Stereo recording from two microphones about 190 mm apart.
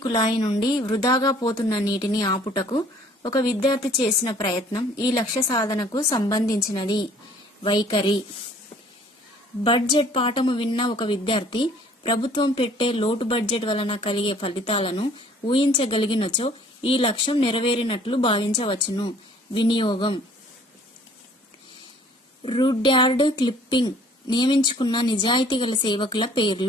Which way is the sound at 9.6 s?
25° left (ahead or behind).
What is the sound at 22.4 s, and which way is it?
Speech, 25° left (ahead or behind).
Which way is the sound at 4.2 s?
25° left (ahead or behind).